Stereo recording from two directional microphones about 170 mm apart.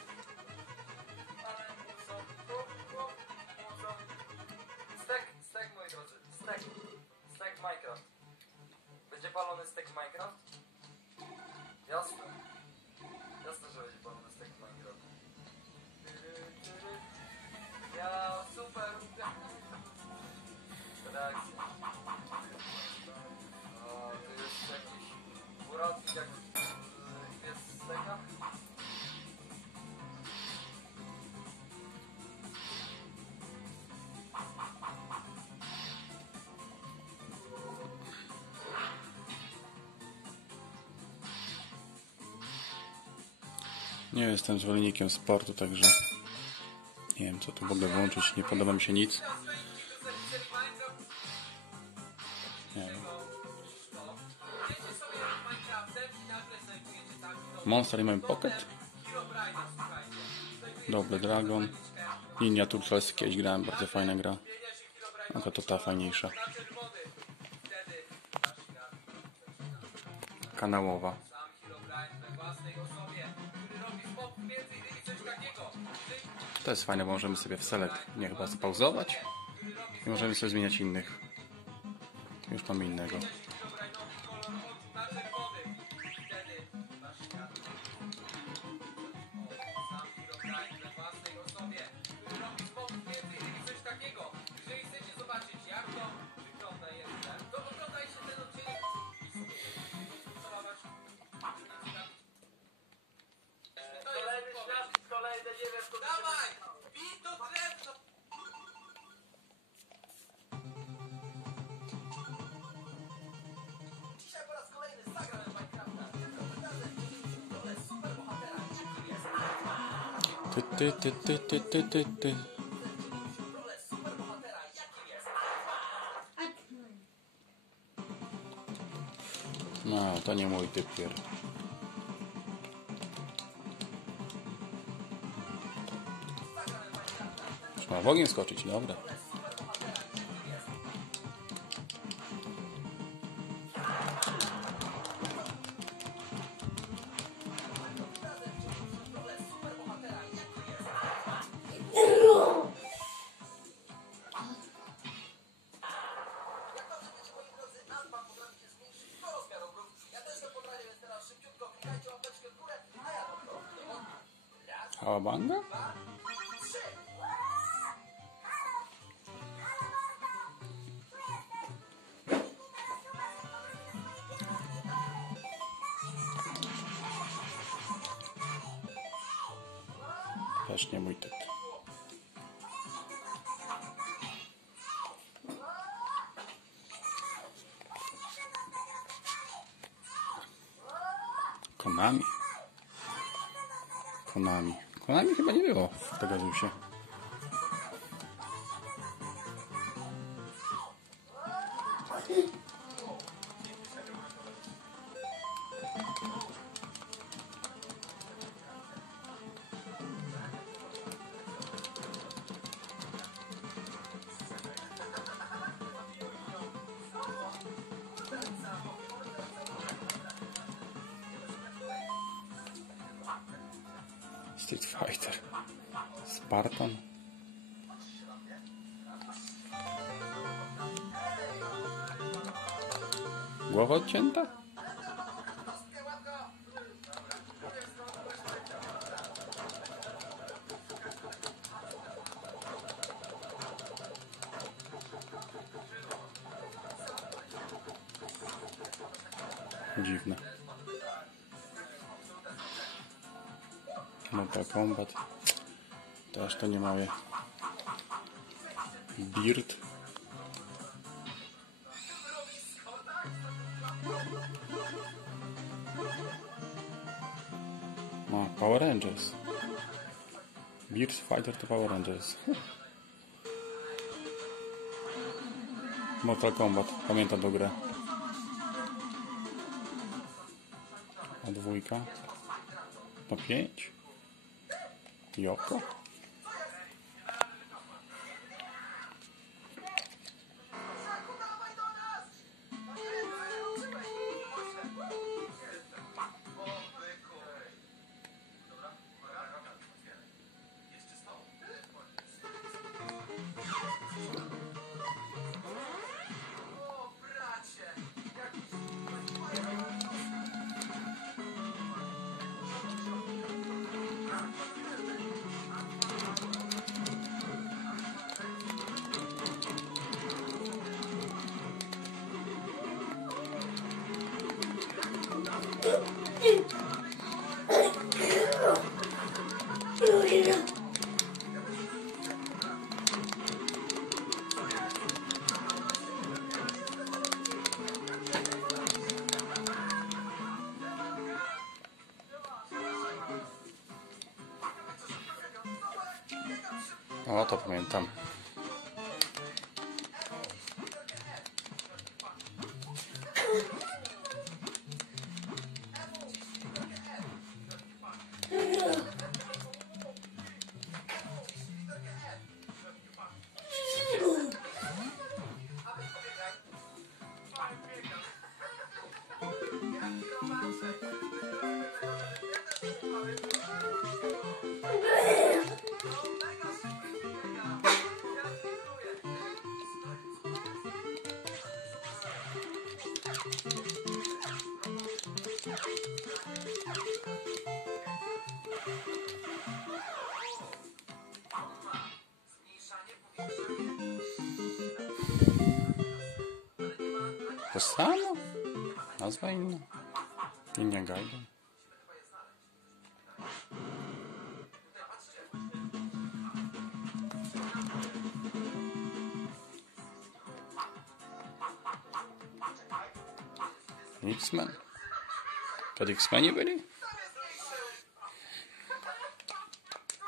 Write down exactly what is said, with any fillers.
Stek, stek moi drodzy, stek, stek Minecraft. Będzie palony stek Minecraft? Jasne. Jasne, że będzie palony stek Minecraft. Ja super. Reakcja. O, to jest jakiś uradnik jak jest steka. Nie jestem zwolennikiem sportu, także nie wiem, co tu w ogóle włączyć, nie podoba mi się nic. Nie wiem. Monster i mamy Pocket. Double Dragon. Ninja Turtles kiedyś grałem, bardzo fajna gra. No to ta fajniejsza. Kanałowa. To jest fajne, bo możemy sobie w select nie chyba zapauzować i możemy sobie zmieniać innych. Już mamy innego. Ty, ty, ty, ty, ty, ty, ty. No, to nie mój typ gier. Trzeba w ogień skoczyć, dobra. Kawabanga? Też nie mój typ. Konami. Konami. Konami chyba nie było w Pegasusie. Street Fighter, Spartan. Głowa odcięta? Dziwne. Mortal Kombat. Też to nie moje. Beard. No, Power Rangers. Beard Fighter to Power Rangers. Mortal Kombat. Pamiętam tę grę. A dwójka. Po pięć. Joko. O, to pamiętam. To samo? Nazwa inna. Ninja Gaiden. X-Men. To X-Meni byli?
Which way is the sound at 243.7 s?
30° left (ahead or behind).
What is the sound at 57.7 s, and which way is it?
Speech, 40° left (ahead or behind).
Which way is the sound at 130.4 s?
20° left (ahead or behind).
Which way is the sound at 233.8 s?
35° left (ahead or behind).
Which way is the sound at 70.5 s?
15° left (ahead or behind).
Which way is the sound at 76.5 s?
20° left (ahead or behind).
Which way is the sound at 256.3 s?
35° left (ahead or behind).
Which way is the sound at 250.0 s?
55° left (ahead or behind).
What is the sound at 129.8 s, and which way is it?
Typing, 35° left (ahead or behind).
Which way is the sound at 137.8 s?
25° left (ahead or behind).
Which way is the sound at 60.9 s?
40° left (ahead or behind).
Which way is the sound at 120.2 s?
30° left (ahead or behind).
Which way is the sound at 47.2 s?
55° left (ahead or behind).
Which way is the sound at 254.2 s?
50° left (ahead or behind).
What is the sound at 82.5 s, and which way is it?
Speech, 25° left (ahead or behind).